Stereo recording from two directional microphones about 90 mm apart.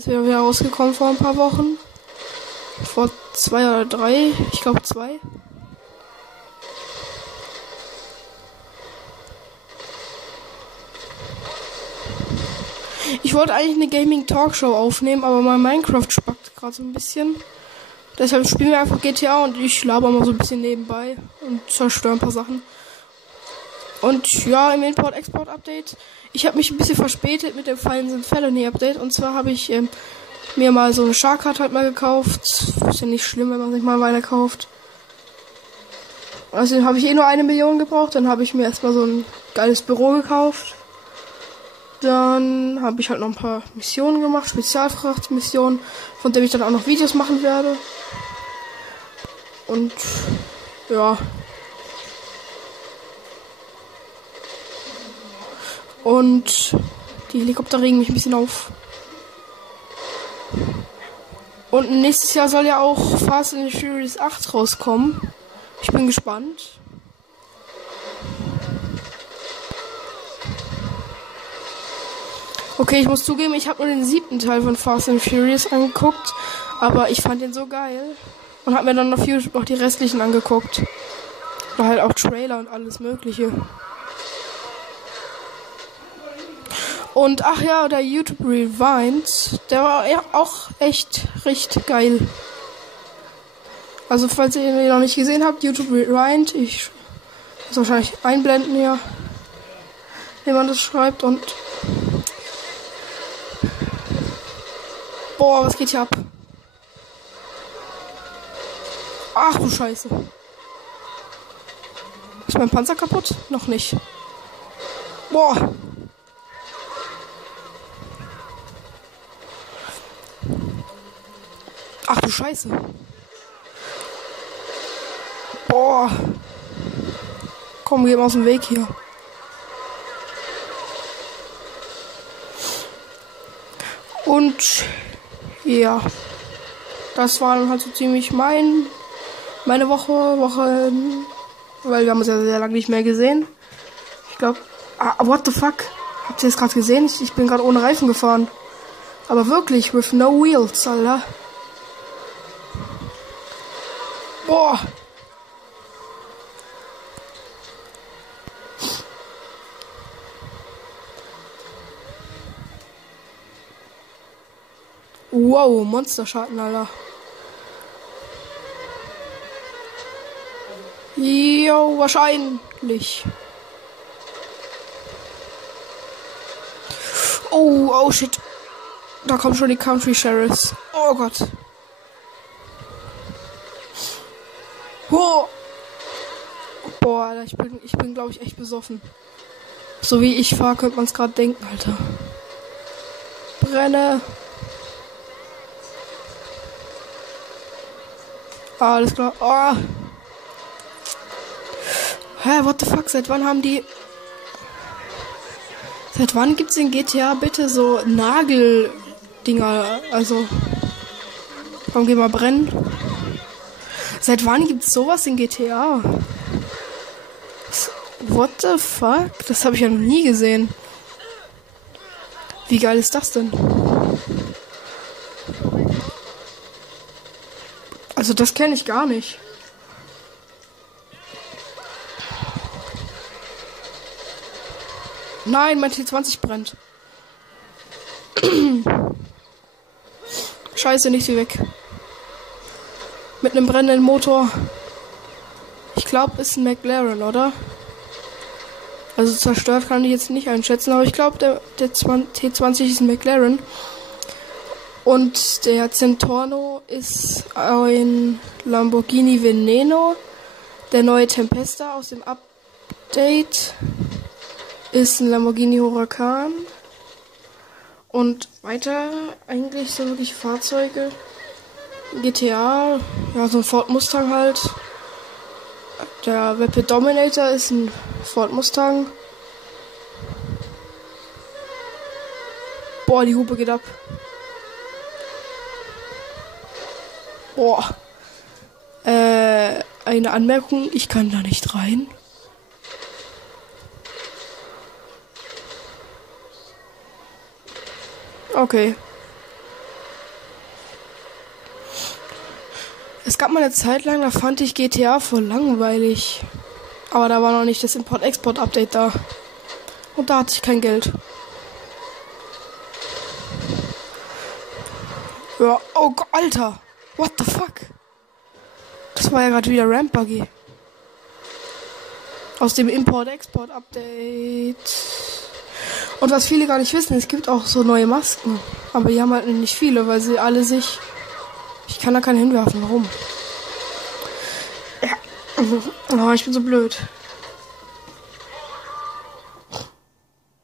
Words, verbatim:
Wir wieder rausgekommen vor ein paar Wochen. Vor zwei oder drei. Ich glaube zwei. Ich wollte eigentlich eine Gaming-Talkshow aufnehmen, aber mein Minecraft spackt gerade so ein bisschen. Deshalb spielen wir einfach G T A und ich laber mal so ein bisschen nebenbei und zerstöre ein paar Sachen. Und ja, im Import-Export-Update. Ich habe mich ein bisschen verspätet mit dem Fallen sind Felony-Update. Und zwar habe ich ähm, mir mal so eine Shark-Card halt mal gekauft. Ist ja nicht schlimm, wenn man sich mal weiter kauft. Also habe ich eh nur eine Million gebraucht. Dann habe ich mir erstmal so ein geiles Büro gekauft. Dann habe ich halt noch ein paar Missionen gemacht, Spezialfrachtmissionen, von denen ich dann auch noch Videos machen werde. Und ja. Und die Helikopter regen mich ein bisschen auf. Und nächstes Jahr soll ja auch Fast and Furious acht rauskommen. Ich bin gespannt. Okay, ich muss zugeben, ich habe nur den siebten Teil von Fast and Furious angeguckt, aber ich fand den so geil und habe mir dann auf YouTube noch die restlichen angeguckt. War halt auch Trailer und alles Mögliche. Und ach ja, der YouTube Rewind, der war ja auch echt recht geil. Also falls ihr ihn noch nicht gesehen habt, YouTube Rewind, ich muss wahrscheinlich einblenden hier, wie man das schreibt und boah, was geht hier ab? Ach du Scheiße. Ist mein Panzer kaputt? Noch nicht. Boah. Ach du Scheiße. Boah. Komm, geh mal aus dem Weg hier. Und ja, das war dann halt so ziemlich mein, meine Woche, Woche, weil wir haben uns ja sehr lange nicht mehr gesehen. Ich glaube, ah, what the fuck? Habt ihr das gerade gesehen? Ich, ich bin gerade ohne Reifen gefahren. Aber wirklich, with no wheels, Alter. Boah. Wow, Monsterschaden, Alter. Jo, wahrscheinlich. Oh, oh shit. Da kommen schon die Country Sheriffs. Oh Gott. Oh. Boah, Alter, ich bin, ich bin glaube ich, echt besoffen. So wie ich fahre, könnte man es gerade denken, Alter. Brenne. Ah, alles klar. Oh. Hä, what the fuck? Seit wann haben die... Seit wann gibt's in G T A bitte so Nageldinger? Also... Komm, geh mal brennen. Seit wann gibt's sowas in G T A? What the fuck? Das habe ich ja noch nie gesehen. Wie geil ist das denn? Also das kenne ich gar nicht. Nein, mein T zwanzig brennt. Scheiße, nicht sie weg. Mit einem brennenden Motor. Ich glaube, ist ein McLaren, oder? Also zerstört kann ich jetzt nicht einschätzen, aber ich glaube, der, der T zwanzig ist ein McLaren. Und der Zentorno ist ein Lamborghini Veneno. Der neue Tempesta aus dem Update ist ein Lamborghini Huracan. Und weiter eigentlich so wirklich Fahrzeuge. G T A, ja, so ein Ford Mustang halt. Der Rapid Dominator ist ein Ford Mustang. Boah, die Hupe geht ab. Boah. Äh, eine Anmerkung, ich kann da nicht rein. Okay. Es gab mal eine Zeit lang, da fand ich G T A voll langweilig. Aber da war noch nicht das Import-Export-Update da. Und da hatte ich kein Geld. Ja, oh Gott, Alter. What the fuck? Das war ja gerade wieder Ramp Buggy. Aus dem Import-Export-Update. Und was viele gar nicht wissen, es gibt auch so neue Masken. Aber die haben halt nicht viele, weil sie alle sich... Ich kann da keinen hinwerfen, warum? Ja. Oh, ich bin so blöd.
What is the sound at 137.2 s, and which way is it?
Speech, 90° right.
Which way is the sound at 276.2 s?
90° right.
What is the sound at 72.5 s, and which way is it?
Speech, 90° right.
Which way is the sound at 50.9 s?
60° right (ahead or behind).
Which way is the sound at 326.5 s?
45° right (ahead or behind).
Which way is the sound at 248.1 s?
Centre (ahead or behind).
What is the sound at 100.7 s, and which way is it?
Speech, 55° right (ahead or behind).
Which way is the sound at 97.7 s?
60° right (ahead or behind).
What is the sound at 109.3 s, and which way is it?
Speech, 90° right.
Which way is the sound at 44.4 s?
45° right (ahead or behind).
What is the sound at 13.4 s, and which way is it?
Speech, 90° right.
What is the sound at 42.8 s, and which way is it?
Speech, 20° right (ahead or behind).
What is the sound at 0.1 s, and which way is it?
Speech, 70° right (ahead or behind).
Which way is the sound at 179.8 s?
90° right.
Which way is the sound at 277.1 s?
50° right (ahead or behind).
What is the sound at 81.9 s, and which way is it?
Speech, 90° right.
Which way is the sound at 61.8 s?
90° right.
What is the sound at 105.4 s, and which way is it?
Speech, 90° right.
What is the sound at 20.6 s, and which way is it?
Speech, 90° right.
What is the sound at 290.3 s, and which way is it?
Speech, 90° right.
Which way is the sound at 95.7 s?
65° right (ahead or behind).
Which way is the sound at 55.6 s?
65° right (ahead or behind).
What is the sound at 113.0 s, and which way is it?
Speech, 70° right (ahead or behind).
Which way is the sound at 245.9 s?
90° right.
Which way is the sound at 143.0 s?
20° right (ahead or behind).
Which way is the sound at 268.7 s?
10° right (ahead or behind).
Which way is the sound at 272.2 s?
75° right (ahead or behind).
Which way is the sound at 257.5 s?
75° right (ahead or behind).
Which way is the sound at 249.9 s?
90° right.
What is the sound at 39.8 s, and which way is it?
Speech, 25° right (ahead or behind).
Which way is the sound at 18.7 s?
90° right.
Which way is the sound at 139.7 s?
85° right.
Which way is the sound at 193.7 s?
75° right (ahead or behind).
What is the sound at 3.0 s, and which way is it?
Speech, 90° right.